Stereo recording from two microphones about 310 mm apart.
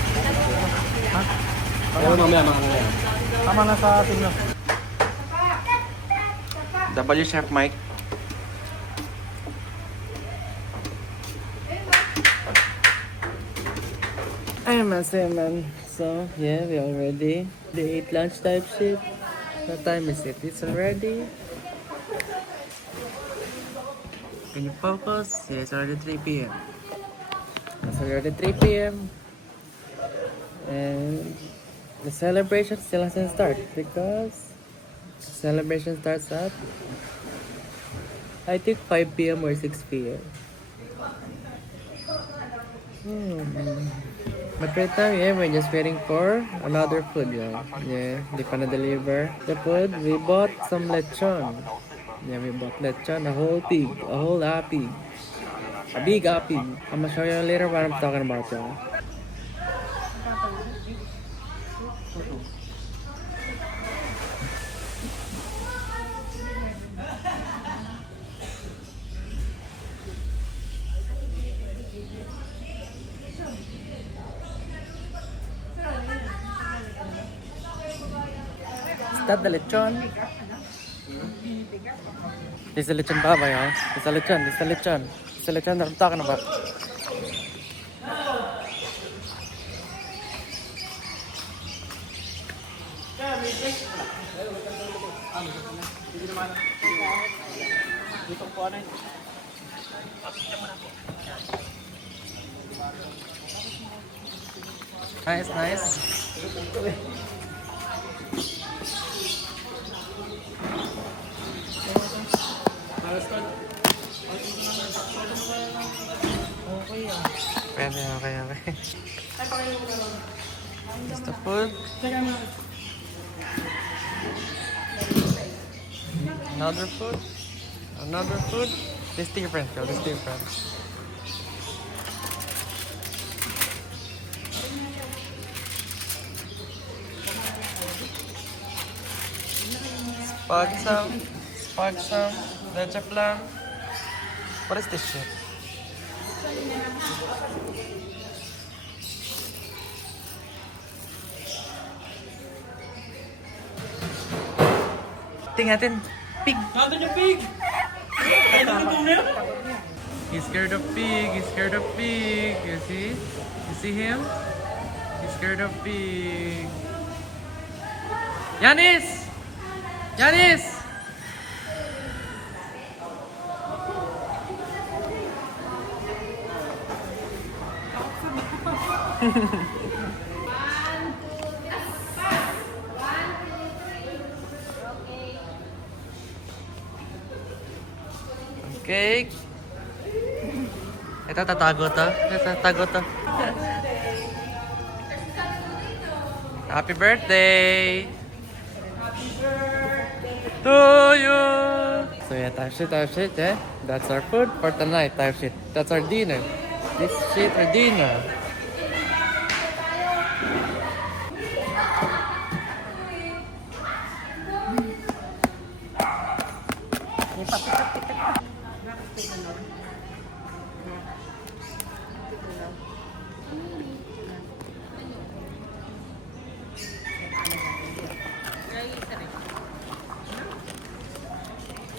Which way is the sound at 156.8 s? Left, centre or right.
Right.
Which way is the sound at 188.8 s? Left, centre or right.
Centre.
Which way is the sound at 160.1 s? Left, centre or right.
Centre.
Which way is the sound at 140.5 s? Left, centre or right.
Centre.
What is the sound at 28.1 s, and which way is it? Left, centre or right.
Speech, centre.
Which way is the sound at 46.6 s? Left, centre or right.
Centre.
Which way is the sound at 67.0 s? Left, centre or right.
Centre.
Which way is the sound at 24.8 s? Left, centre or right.
Centre.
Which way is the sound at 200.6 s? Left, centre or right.
Centre.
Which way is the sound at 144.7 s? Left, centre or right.
Centre.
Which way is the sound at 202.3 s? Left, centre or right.
Centre.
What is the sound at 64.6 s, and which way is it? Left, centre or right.
Music, centre.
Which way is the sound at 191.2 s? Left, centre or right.
Centre.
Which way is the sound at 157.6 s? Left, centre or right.
Centre.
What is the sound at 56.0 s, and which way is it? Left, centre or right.
A man's voice, centre.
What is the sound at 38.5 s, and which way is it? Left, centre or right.
Speech, centre.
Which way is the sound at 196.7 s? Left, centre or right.
Centre.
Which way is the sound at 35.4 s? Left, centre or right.
Centre.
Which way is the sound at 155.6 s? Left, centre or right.
Centre.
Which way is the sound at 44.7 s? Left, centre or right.
Centre.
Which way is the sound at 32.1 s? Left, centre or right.
Centre.